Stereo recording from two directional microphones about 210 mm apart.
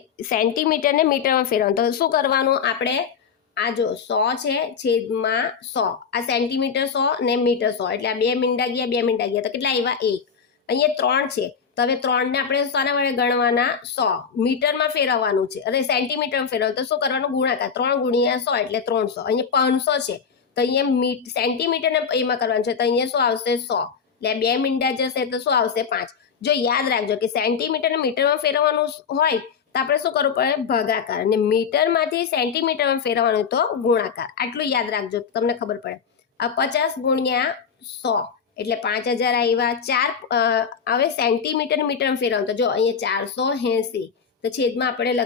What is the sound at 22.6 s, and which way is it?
A woman's voice, 50° left (ahead or behind).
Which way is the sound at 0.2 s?
40° left (ahead or behind).